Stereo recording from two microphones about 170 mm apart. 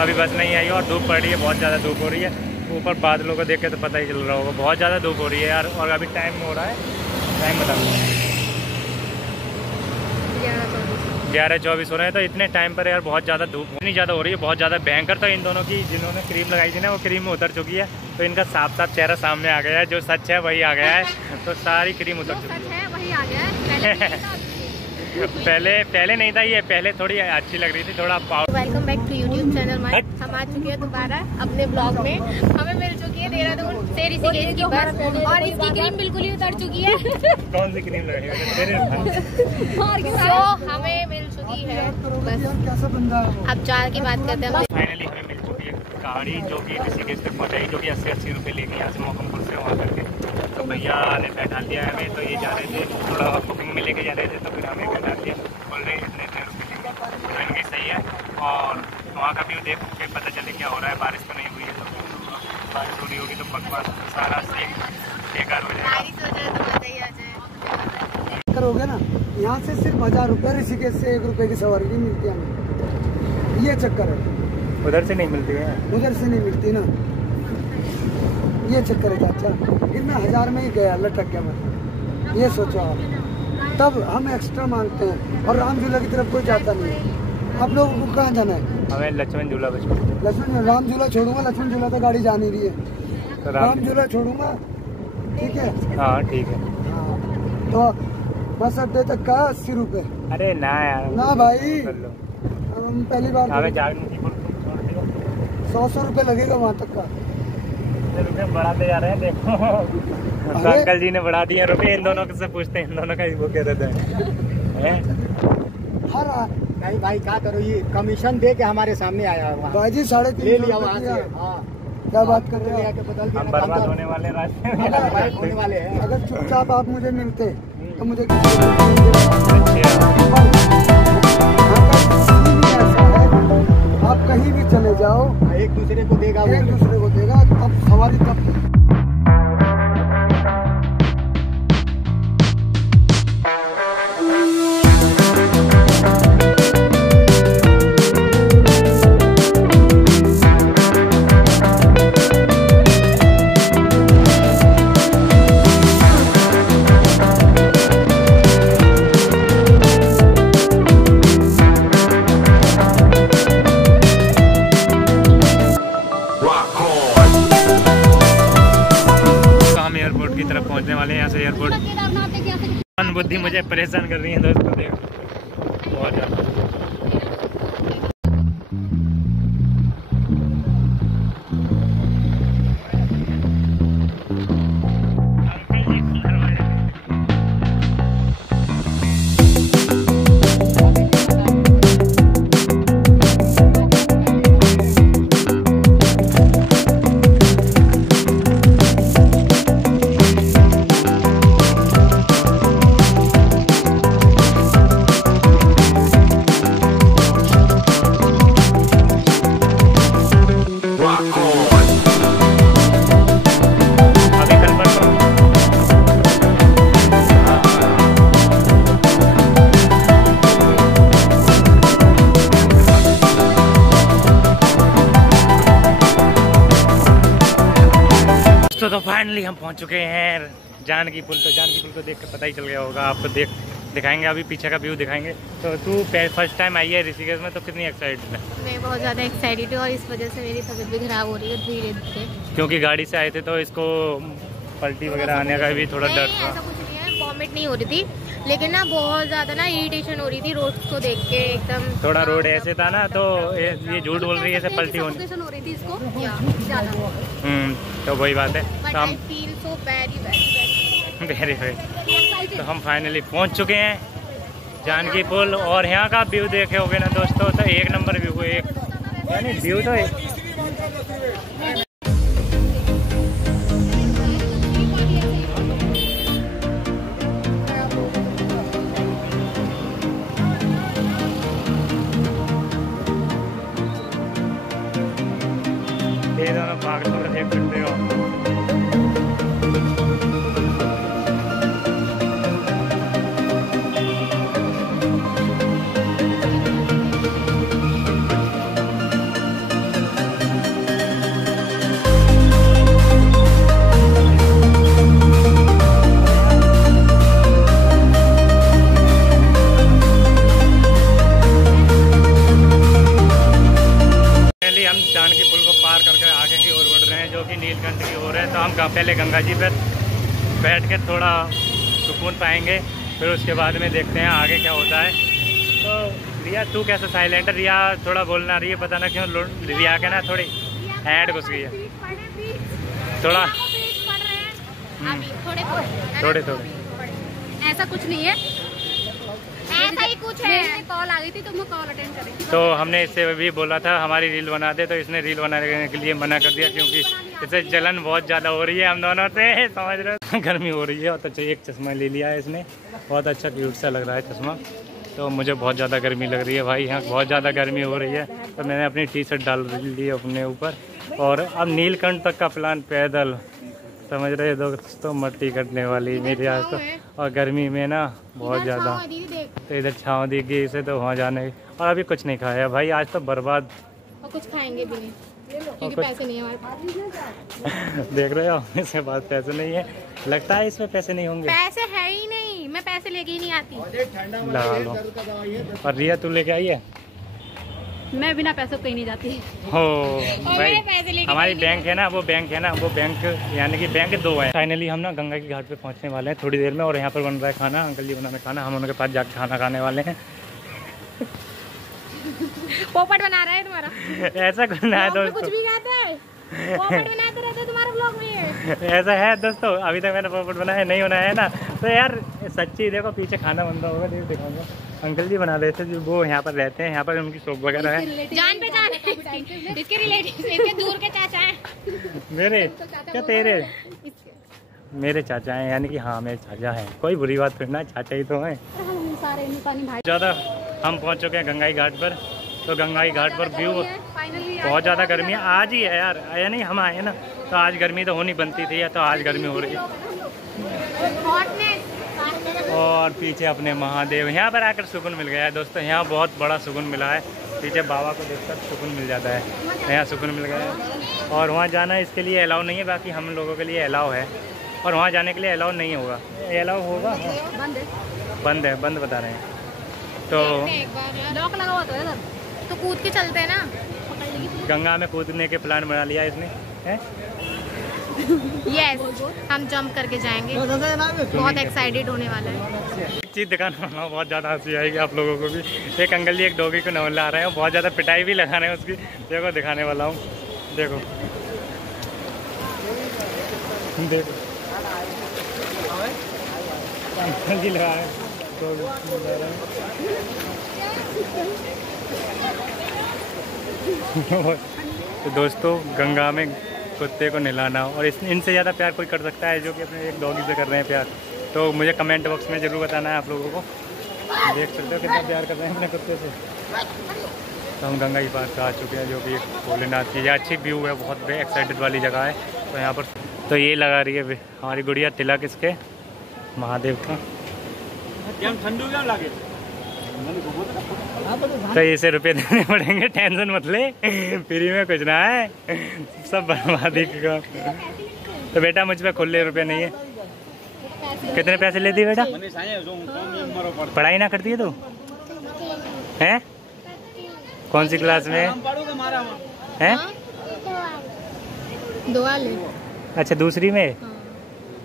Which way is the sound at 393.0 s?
20° right (ahead or behind).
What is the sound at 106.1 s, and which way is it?
Speech, 30° left (ahead or behind).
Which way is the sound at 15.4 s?
30° left (ahead or behind).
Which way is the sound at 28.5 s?
10° right (ahead or behind).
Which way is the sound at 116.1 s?
20° left (ahead or behind).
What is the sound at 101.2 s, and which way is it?
Speech, 30° left (ahead or behind).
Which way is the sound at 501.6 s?
5° left (ahead or behind).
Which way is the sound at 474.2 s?
5° right (ahead or behind).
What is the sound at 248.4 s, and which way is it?
Speech, 20° right (ahead or behind).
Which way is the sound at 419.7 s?
40° right (ahead or behind).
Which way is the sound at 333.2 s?
5° left (ahead or behind).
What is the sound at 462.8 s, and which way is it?
Speech, 10° right (ahead or behind).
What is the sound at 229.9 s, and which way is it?
Speech, centre (ahead or behind).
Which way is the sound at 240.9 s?
25° right (ahead or behind).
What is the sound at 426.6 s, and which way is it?
Speech, 5° right (ahead or behind).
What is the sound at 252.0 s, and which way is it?
Speech, 25° left (ahead or behind).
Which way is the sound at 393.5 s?
10° right (ahead or behind).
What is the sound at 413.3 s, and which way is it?
Speech, 30° left (ahead or behind).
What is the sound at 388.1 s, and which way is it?
Speech, 10° right (ahead or behind).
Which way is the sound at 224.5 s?
Centre (ahead or behind).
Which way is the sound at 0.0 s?
Centre (ahead or behind).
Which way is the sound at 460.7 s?
40° right (ahead or behind).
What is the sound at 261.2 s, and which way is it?
Speech, 5° right (ahead or behind).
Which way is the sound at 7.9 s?
60° right (ahead or behind).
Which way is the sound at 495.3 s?
5° left (ahead or behind).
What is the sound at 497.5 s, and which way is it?
Speech, 10° left (ahead or behind).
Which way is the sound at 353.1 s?
35° left (ahead or behind).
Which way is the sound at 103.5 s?
15° right (ahead or behind).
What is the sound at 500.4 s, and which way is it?
Speech, 25° left (ahead or behind).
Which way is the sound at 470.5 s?
25° right (ahead or behind).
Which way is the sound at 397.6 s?
45° left (ahead or behind).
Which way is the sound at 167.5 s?
Centre (ahead or behind).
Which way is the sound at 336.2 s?
10° left (ahead or behind).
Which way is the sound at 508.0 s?
20° left (ahead or behind).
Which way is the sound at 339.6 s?
5° left (ahead or behind).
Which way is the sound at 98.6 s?
20° left (ahead or behind).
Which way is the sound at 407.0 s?
35° right (ahead or behind).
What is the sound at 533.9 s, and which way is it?
Speech, 15° right (ahead or behind).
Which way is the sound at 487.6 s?
40° left (ahead or behind).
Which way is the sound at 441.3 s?
15° right (ahead or behind).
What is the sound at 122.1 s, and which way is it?
Speech, 15° left (ahead or behind).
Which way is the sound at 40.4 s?
Centre (ahead or behind).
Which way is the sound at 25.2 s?
10° left (ahead or behind).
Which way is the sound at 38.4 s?
5° left (ahead or behind).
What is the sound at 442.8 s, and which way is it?
Speech, 25° left (ahead or behind).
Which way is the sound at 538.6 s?
20° left (ahead or behind).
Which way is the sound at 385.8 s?
20° right (ahead or behind).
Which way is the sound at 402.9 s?
35° right (ahead or behind).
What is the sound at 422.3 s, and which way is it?
Speech, 30° left (ahead or behind).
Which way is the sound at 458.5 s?
20° left (ahead or behind).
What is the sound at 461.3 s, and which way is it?
Speech, 25° right (ahead or behind).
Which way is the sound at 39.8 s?
25° left (ahead or behind).